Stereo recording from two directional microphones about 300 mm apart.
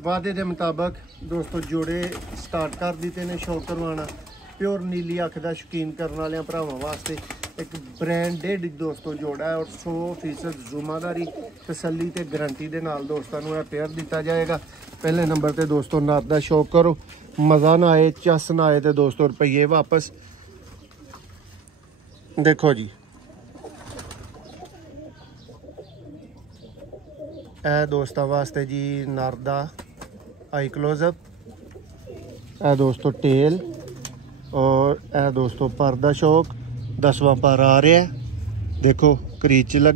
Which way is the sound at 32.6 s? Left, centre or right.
Right.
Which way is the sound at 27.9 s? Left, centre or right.
Right.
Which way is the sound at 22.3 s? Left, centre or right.
Centre.